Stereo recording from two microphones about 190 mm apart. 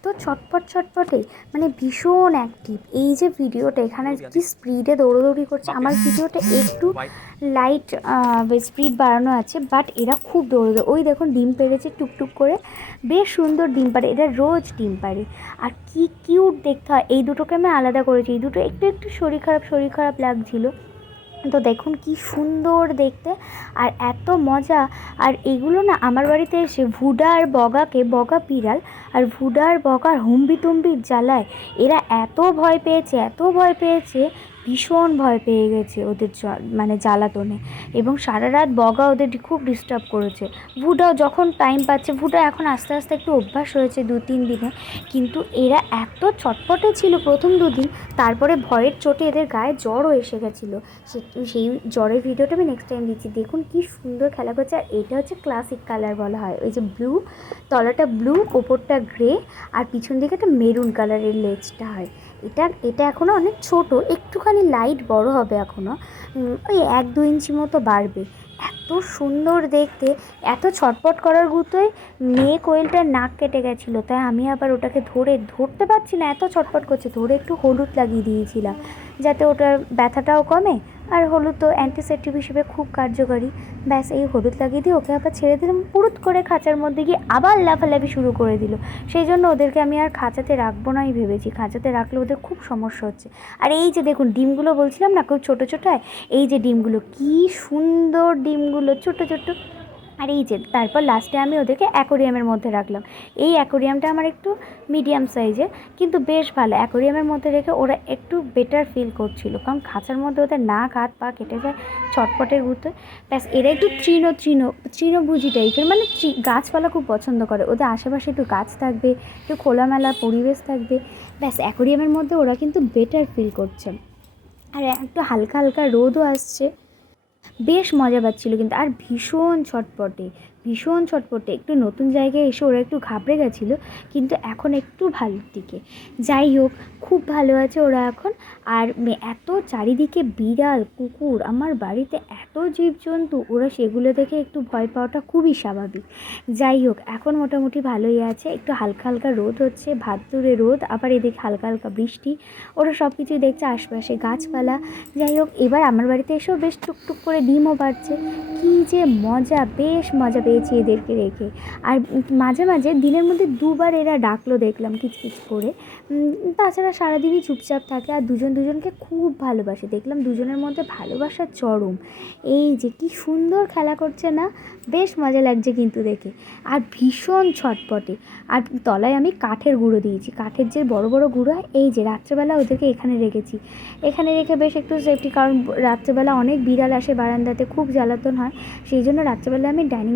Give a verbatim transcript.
তো ছটপট ছটপটে মানে ভীষণ অ্যাক্টিভ। এই যে ভিডিওটা এখানে কি স্পিডে দৌড়োদৌড়ি করছে, আমার ভিডিওটা একটু লাইট স্পিড বাড়ানো আছে, বাট এরা খুব দৌড়োদৌড়ি। ওই দেখুন ডিম পেড়েছে টুকটুক করে, বেশ সুন্দর ডিম পাড়ে, এরা রোজ ডিম পাড়ে আর কি কিউট দেখতে হয়। এই দুটোকে আমি আলাদা করেছি, এই দুটো একটু একটু শরীর খারাপ শরীর খারাপ লাগছিলো, তো দেখুন কি সুন্দর দেখতে আর এত মজা। আর এগুলো না আমার বাড়িতে এসে ভুডা আর বগাকে, বগা বিড়াল আর ভুডা আর বগার হুম্বি তুম্বির জ্বালায় এরা এত ভয় পেয়েছে এত ভয় পেয়েছে ভীষণ ভয় পেয়ে গেছে ওদের মানে জ্বালাতনে, এবং সারা রাত বগা ওদের খুব ডিস্টার্ব করেছে। ভুডাও যখন টাইম পাচ্ছে, ভুডা এখন আস্তে আস্তে একটু অভ্যাস হয়েছে দু তিন দিনে, কিন্তু এরা এত চটপটে ছিল প্রথম দুদিন, তারপরে ভয়ের চোটে এদের গায়ে জ্বরও এসে গেছিলো। সে সেই জ্বরের ভিডিওটা আমি নেক্সট টাইম দিচ্ছি। দেখুন কি সুন্দর খেলা করছে। আর এটা হচ্ছে ক্লাসিক কালার বলা হয়, ওই যে ব্লু, তলাটা ব্লু ওপরটা গ্রে আর পিছন দিকে একটা মেরুন কালারের লেজটা হয়। এটা এটা এখনও অনেক ছোট, একটুখানি লাইট বড় হবে এখনও, ওই এক দু ইঞ্চি মতো বাড়বে। এত সুন্দর দেখতে, এত ছটপট করার গুতোয় মেয়ে কোয়েলটার নাক কেটে গেছিলো, তাই আমি আবার ওটাকে ধরে ধরতে পারছি না, এত ছটপট করছে, ধরে একটু হলুদ লাগিয়ে দিয়েছিলাম যাতে ওটার ব্যথাটাও কমে। আর হলুদ তো অ্যান্টিসেপটিক হিসেবে খুব কার্যকারী। ব্যাস এই হলুদ লাগিয়ে দিয়ে ওকে আবার ছেড়ে দিলাম, পুরুত করে খাঁচার মধ্যে গিয়ে আবার লাফালাফি শুরু করে দিল। সেই জন্য ওদেরকে আমি আর খাঁচাতে রাখবো নাই ভেবেছি, খাঁচাতে রাখলে ওদের খুব সমস্যা হচ্ছে। আর এই যে দেখুন ডিমগুলো বলছিলাম না খুব ছোটো ছোটো হয়, এই যে ডিমগুলো কি সুন্দর ডিমগুলো ছোটো ছোটো। আর এই যে তারপর লাস্টে আমি ওদেরকে অ্যাকোরিয়ামের মধ্যে রাখলাম। এই অ্যাকোরিয়ামটা আমার একটু মিডিয়াম সাইজের, কিন্তু বেশ ভালো। অ্যাকোরিয়ামের মধ্যে রেখে ওরা একটু বেটার ফিল করছিল, কারণ খাঁচার মধ্যে ওদের নাক হাত পা কেটে যায় ছটপটের গুঁতোয়। ব্যাস এরা একটু তৃণ তৃণ তৃণভোজী টাইপের, মানে গাছপালা খুব পছন্দ করে, ওদের আশেপাশে একটু গাছ থাকবে, একটু খোলামেলা পরিবেশ থাকবে। ব্যাস অ্যাকোরিয়ামের মধ্যে ওরা কিন্তু বেটার ফিল করছে, আর একটু হালকা হালকা রোদও আসছে, বেশ মজা পাচ্ছিলো কিন্তু। আর ভীষণ ছটপটে ভীষণ ছটপটে একটু নতুন জায়গায় এসে ওরা একটু ঘাবড়ে গেছিলো, কিন্তু এখন একটু ভালোর দিকে। যাই হোক খুব ভালো আছে ওরা এখন। আর এত চারিদিকে বিড়াল কুকুর, আমার বাড়িতে এত জীবজন্তু, ওরা সেগুলো দেখে একটু ভয় পাওয়াটা খুবই স্বাভাবিক। যাই হোক এখন মোটামুটি ভালোই আছে, একটু হালকা হালকা রোদ হচ্ছে, ভাদ্রে রোদ, আবার এদিকে হালকা হালকা বৃষ্টি, ওরা সব কিছুই দেখছে, আশপাশে গাছপালা। যাই হোক এবার আমার বাড়িতে এসেও বেশ টুকটুক করে ডিমও পাচ্ছে, কী যে মজা, বেশ মজা পেয়েছি এদেরকে রেখে। আর মাঝে মাঝে দিনের মধ্যে দুবার এরা ডাকলো দেখলাম কিচকিচ করে, তাছাড়া সারাদিনই চুপচাপ থাকে আর দুজন দুজনকে খুব ভালোবাসে, দেখলাম দুজনের মধ্যে ভালোবাসার চরম। এই যে কি সুন্দর খেলা করছে না, বেশ মজা লাগছে কিন্তু দেখে। আর ভীষণ ছটপটে। আর তলায় আমি কাঠের গুঁড়ো দিয়েছি, কাঠের যে বড় বড় গুঁড়ো হয়, এই যে রাত্রেবেলা ওদেরকে এখানে রেখেছি, এখানে রেখে বেশ একটু সেফটি, কারণ রাত্রেবেলা অনেক বিড়াল আসে বারান্দাতে, খুব জ্বালাতন হয়, সেই জন্য রাত্রেবেলা আমি ডাইনিং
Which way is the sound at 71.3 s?
10° left (ahead or behind).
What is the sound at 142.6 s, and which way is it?
Speech, 10° left (ahead or behind).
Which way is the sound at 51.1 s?
15° left (ahead or behind).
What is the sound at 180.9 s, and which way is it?
Speech, centre (ahead or behind).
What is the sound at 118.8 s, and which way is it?
A woman's voice, 15° left (ahead or behind).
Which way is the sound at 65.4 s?
15° left (ahead or behind).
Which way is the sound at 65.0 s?
5° left (ahead or behind).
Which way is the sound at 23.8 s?
15° left (ahead or behind).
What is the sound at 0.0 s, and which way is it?
Speech, 15° left (ahead or behind).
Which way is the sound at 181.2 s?
15° left (ahead or behind).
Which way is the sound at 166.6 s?
20° left (ahead or behind).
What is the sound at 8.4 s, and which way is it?
Speech, 25° left (ahead or behind).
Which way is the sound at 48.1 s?
10° left (ahead or behind).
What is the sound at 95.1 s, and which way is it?
A woman's voice, 10° left (ahead or behind).